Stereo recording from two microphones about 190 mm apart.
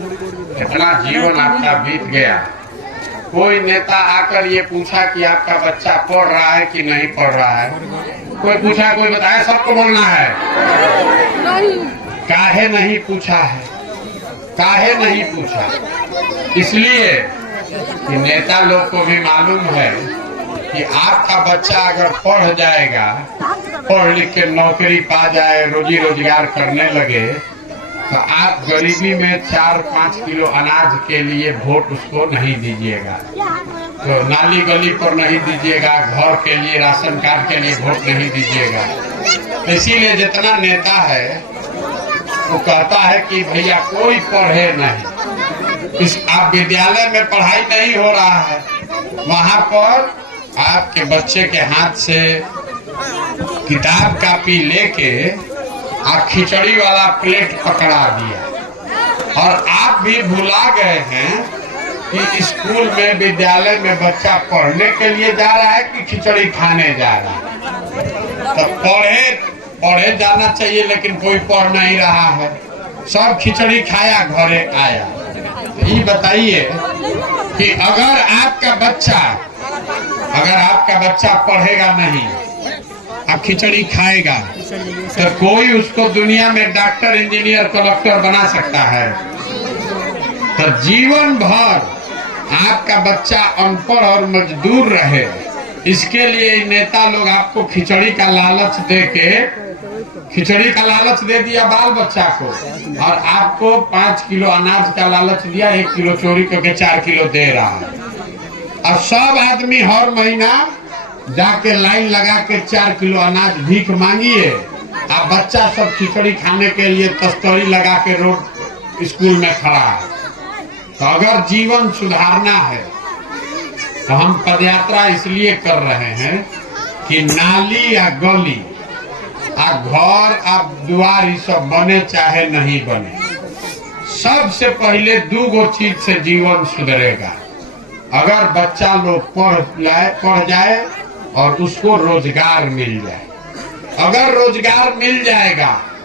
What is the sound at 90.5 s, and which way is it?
A man's voice, 40° right (ahead or behind).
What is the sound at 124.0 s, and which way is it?
Speech, 40° right (ahead or behind).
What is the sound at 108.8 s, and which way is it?
Speech, 45° right (ahead or behind).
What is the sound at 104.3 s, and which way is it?
Speech, 45° right (ahead or behind).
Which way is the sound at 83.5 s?
45° right (ahead or behind).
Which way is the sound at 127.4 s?
40° right (ahead or behind).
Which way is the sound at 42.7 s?
35° right (ahead or behind).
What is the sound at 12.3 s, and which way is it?
Speech, 50° right (ahead or behind).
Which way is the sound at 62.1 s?
10° left (ahead or behind).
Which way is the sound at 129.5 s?
40° right (ahead or behind).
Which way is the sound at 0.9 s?
60° right (ahead or behind).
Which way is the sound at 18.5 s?
55° right (ahead or behind).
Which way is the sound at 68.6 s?
45° right (ahead or behind).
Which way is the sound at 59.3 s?
40° right (ahead or behind).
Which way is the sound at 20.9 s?
35° right (ahead or behind).